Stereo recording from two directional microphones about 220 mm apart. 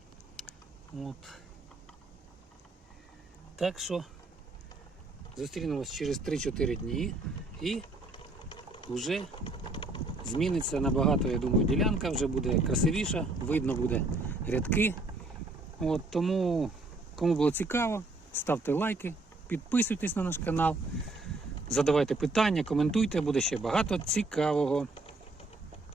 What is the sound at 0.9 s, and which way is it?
Speech, centre (ahead or behind).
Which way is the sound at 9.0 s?
Centre (ahead or behind).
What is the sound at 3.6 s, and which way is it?
Speech, centre (ahead or behind).